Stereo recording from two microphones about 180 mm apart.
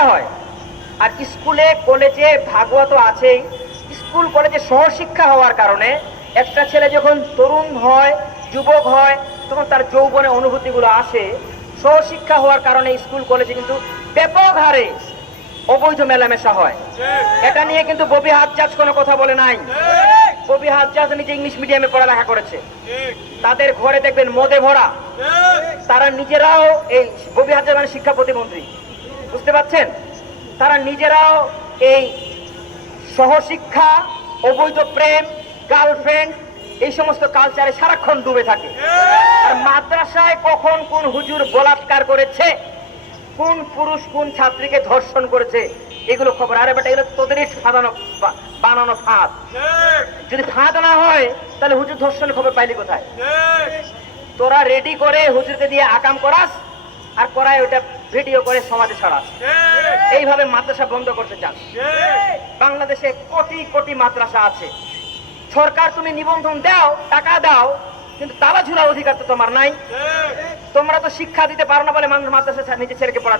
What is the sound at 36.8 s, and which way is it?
A man's voice, 65° right (ahead or behind).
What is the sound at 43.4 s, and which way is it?
A man's voice, 50° right (ahead or behind).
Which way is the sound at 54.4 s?
60° right (ahead or behind).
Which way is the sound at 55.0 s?
65° right (ahead or behind).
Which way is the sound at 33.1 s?
65° right (ahead or behind).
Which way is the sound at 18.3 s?
65° right (ahead or behind).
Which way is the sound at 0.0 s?
60° right (ahead or behind).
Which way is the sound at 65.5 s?
65° right (ahead or behind).